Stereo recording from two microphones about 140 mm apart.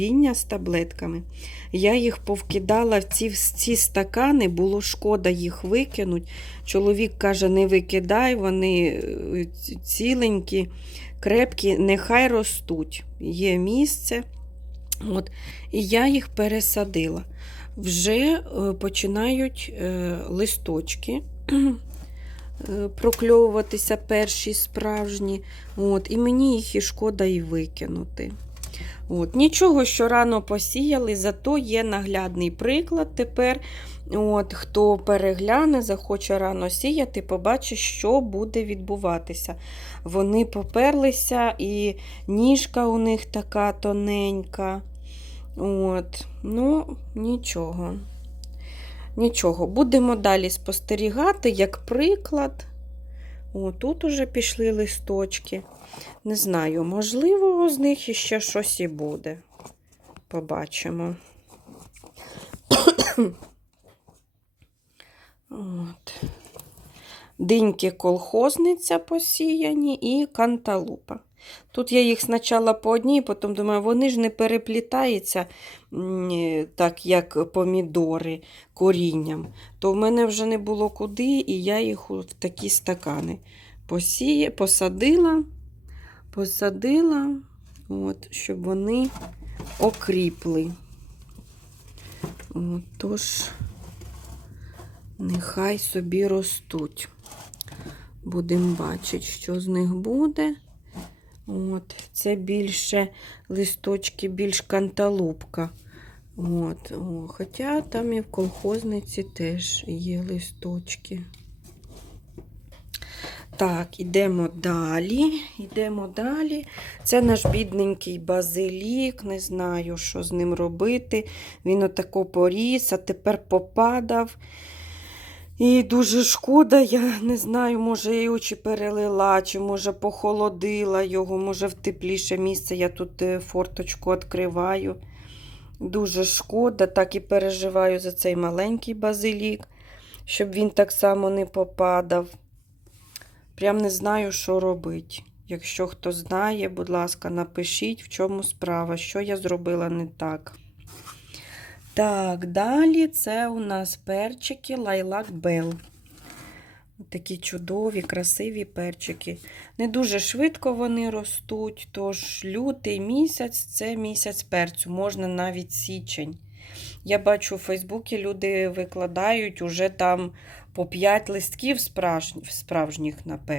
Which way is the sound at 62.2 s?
30° right (ahead or behind).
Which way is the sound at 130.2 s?
Centre (ahead or behind).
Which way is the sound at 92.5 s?
15° right (ahead or behind).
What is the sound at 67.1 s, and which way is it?
Speech, 5° left (ahead or behind).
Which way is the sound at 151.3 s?
5° right (ahead or behind).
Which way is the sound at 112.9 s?
Centre (ahead or behind).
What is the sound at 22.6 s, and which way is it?
Speech, 5° right (ahead or behind).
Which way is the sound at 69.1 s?
10° left (ahead or behind).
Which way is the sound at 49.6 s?
Centre (ahead or behind).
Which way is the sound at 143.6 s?
Centre (ahead or behind).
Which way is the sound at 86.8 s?
10° right (ahead or behind).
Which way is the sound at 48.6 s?
5° right (ahead or behind).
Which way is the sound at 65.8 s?
5° left (ahead or behind).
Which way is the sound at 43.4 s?
5° left (ahead or behind).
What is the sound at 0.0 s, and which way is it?
A woman's voice, 5° right (ahead or behind).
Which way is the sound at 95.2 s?
15° right (ahead or behind).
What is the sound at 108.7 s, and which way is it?
Speech, 10° left (ahead or behind).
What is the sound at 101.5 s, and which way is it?
Speech, 45° right (ahead or behind).